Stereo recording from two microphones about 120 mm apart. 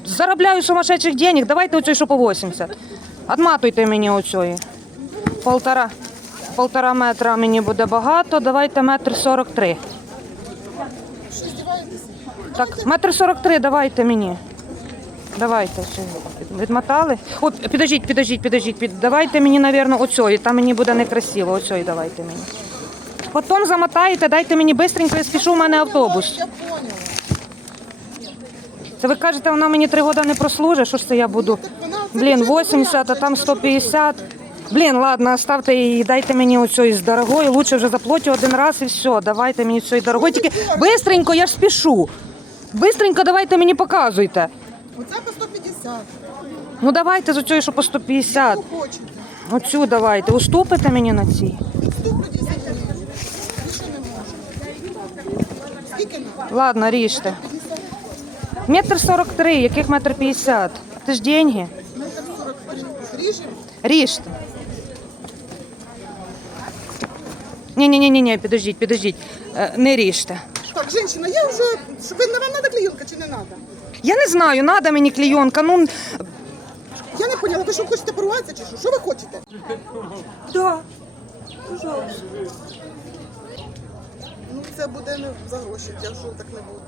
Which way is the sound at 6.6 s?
5° right (ahead or behind).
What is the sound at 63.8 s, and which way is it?
Speech, centre (ahead or behind).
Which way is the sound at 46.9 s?
5° right (ahead or behind).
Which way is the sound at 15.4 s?
25° right (ahead or behind).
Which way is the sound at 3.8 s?
10° right (ahead or behind).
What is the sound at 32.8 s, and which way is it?
Speech, 15° right (ahead or behind).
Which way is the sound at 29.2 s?
15° right (ahead or behind).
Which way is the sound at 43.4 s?
5° right (ahead or behind).